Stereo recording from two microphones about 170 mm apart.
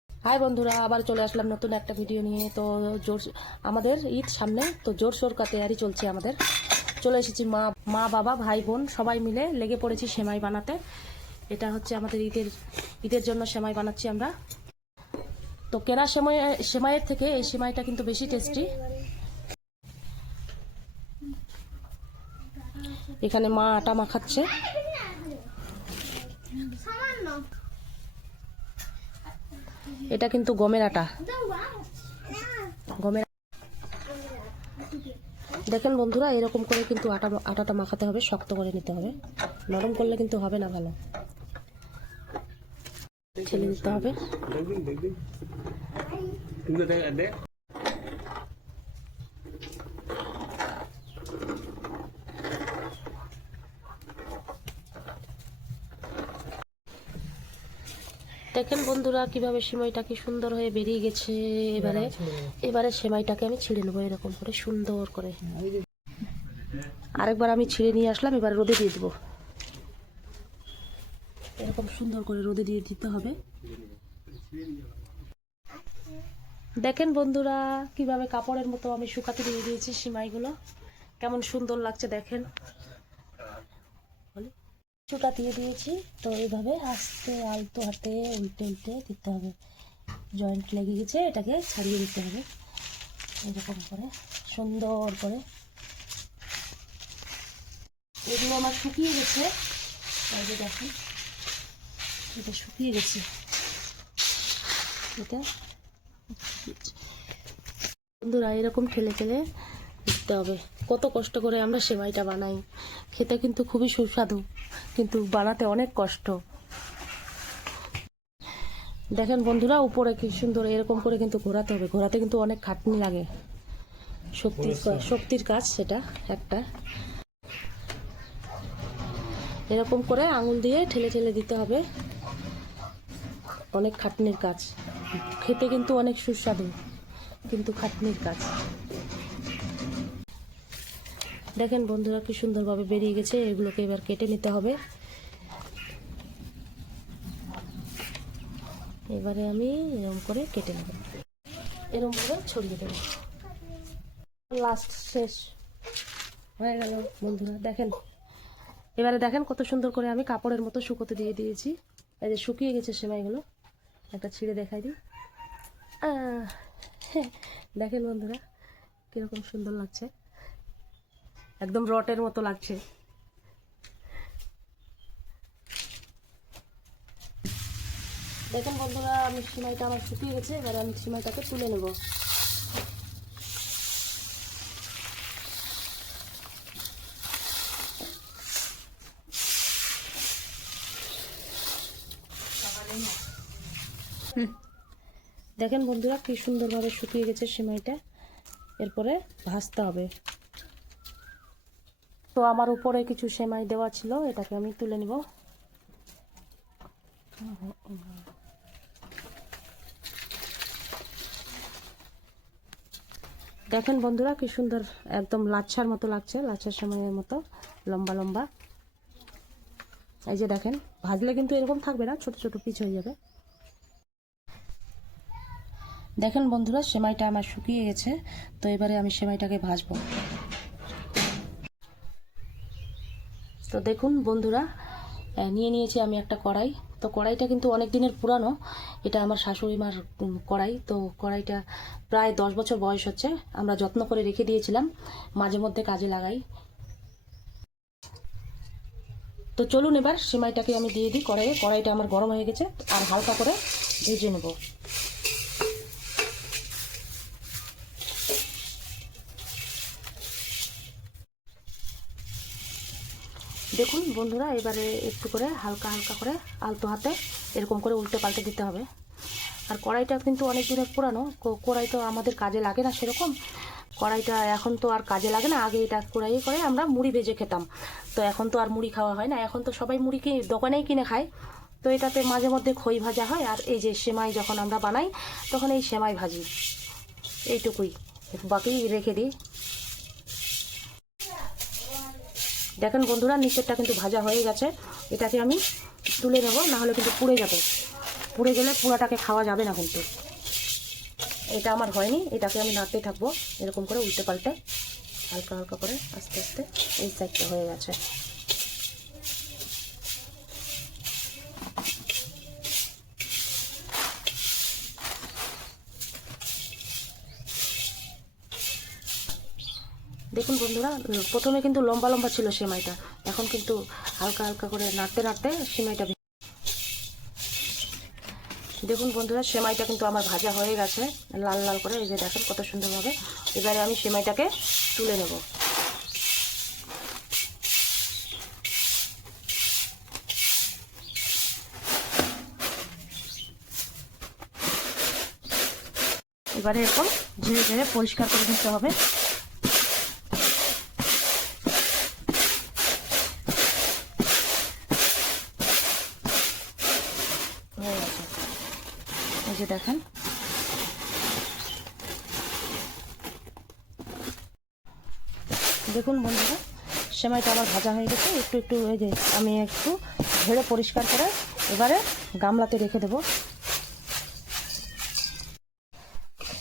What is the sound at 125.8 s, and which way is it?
A woman's voice, 30° right (ahead or behind).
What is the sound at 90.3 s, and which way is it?
Speech, 25° right (ahead or behind).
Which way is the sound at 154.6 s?
20° right (ahead or behind).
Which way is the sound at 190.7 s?
Centre (ahead or behind).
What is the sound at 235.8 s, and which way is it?
Speech, 35° left (ahead or behind).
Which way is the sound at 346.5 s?
Centre (ahead or behind).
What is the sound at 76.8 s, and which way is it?
Speech, 5° left (ahead or behind).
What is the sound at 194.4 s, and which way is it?
Speech, 20° left (ahead or behind).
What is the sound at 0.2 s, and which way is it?
Speech, 35° left (ahead or behind).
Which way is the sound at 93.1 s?
5° left (ahead or behind).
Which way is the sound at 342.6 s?
Centre (ahead or behind).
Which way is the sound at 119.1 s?
25° right (ahead or behind).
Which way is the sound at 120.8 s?
45° right (ahead or behind).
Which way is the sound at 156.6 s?
55° right (ahead or behind).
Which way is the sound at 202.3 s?
15° right (ahead or behind).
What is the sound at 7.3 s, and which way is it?
A woman's voice, 25° left (ahead or behind).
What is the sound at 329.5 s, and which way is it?
Speech, centre (ahead or behind).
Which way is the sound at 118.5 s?
40° right (ahead or behind).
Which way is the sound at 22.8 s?
35° left (ahead or behind).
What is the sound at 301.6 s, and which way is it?
Speech, 5° left (ahead or behind).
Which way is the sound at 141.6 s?
40° right (ahead or behind).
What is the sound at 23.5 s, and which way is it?
Speech, 35° left (ahead or behind).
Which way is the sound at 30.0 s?
5° left (ahead or behind).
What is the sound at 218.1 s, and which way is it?
Speech, 15° right (ahead or behind).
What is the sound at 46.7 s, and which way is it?
A man's voice, 75° right (ahead or behind).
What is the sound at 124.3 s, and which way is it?
A woman's voice, 40° right (ahead or behind).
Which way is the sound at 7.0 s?
25° left (ahead or behind).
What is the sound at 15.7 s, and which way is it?
Speech, 30° left (ahead or behind).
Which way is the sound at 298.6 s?
Centre (ahead or behind).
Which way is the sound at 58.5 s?
5° left (ahead or behind).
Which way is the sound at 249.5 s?
35° left (ahead or behind).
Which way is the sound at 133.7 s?
40° right (ahead or behind).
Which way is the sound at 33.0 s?
10° left (ahead or behind).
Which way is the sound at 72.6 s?
30° right (ahead or behind).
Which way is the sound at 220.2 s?
20° right (ahead or behind).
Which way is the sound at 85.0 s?
30° right (ahead or behind).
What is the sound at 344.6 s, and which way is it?
Sawing, centre (ahead or behind).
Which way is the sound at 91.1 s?
40° right (ahead or behind).